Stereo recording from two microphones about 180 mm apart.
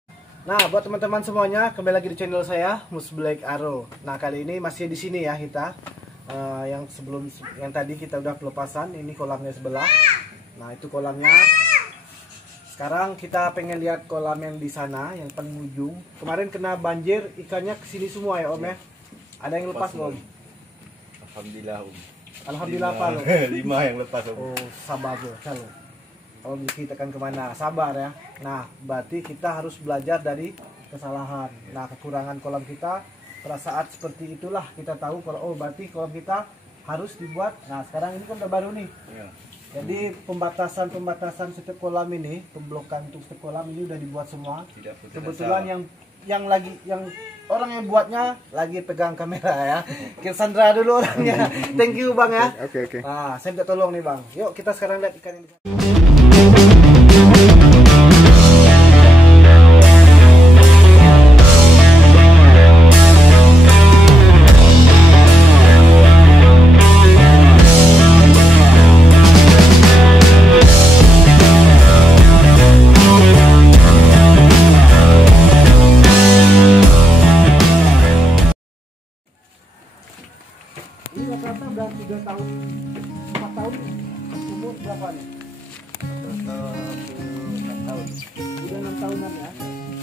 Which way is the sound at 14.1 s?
5° right (ahead or behind).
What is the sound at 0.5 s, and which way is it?
Speech, 10° left (ahead or behind).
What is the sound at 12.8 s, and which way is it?
Speech, 15° left (ahead or behind).